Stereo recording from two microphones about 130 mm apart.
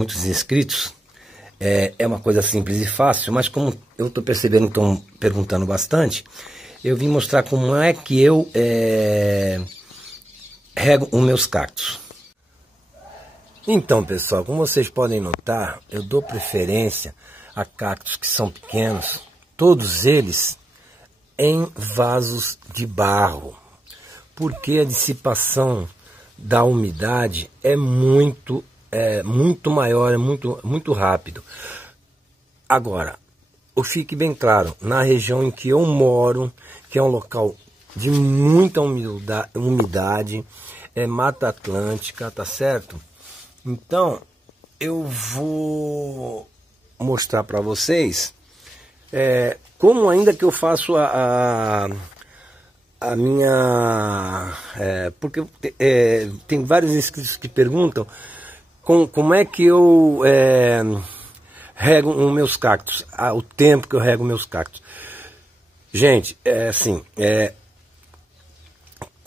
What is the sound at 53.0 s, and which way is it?
Speech, 10° right (ahead or behind).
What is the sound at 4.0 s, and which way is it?
Speech, 25° right (ahead or behind).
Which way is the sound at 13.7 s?
15° right (ahead or behind).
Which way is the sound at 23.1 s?
20° right (ahead or behind).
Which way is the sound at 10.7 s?
Centre (ahead or behind).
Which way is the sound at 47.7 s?
Centre (ahead or behind).